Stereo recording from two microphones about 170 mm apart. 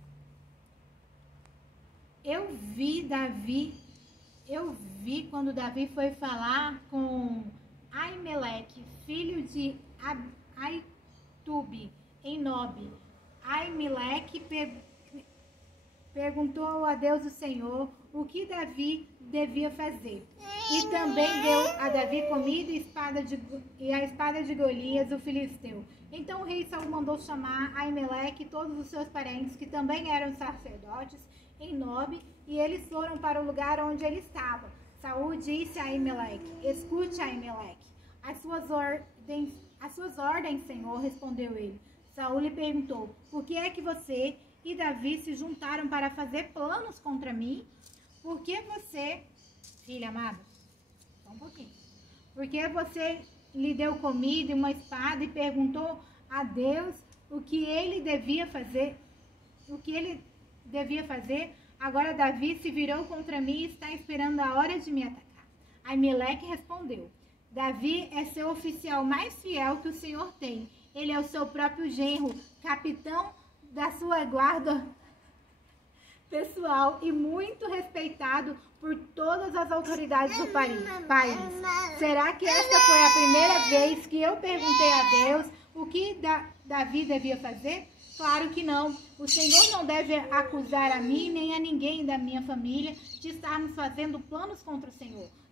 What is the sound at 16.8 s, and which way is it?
A woman's voice, 10° right (ahead or behind).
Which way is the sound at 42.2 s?
10° right (ahead or behind).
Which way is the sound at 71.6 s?
10° right (ahead or behind).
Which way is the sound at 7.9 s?
5° right (ahead or behind).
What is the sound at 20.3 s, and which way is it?
A child's voice, centre (ahead or behind).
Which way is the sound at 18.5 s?
10° right (ahead or behind).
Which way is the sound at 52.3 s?
10° right (ahead or behind).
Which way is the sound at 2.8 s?
5° right (ahead or behind).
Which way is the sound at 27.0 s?
35° right (ahead or behind).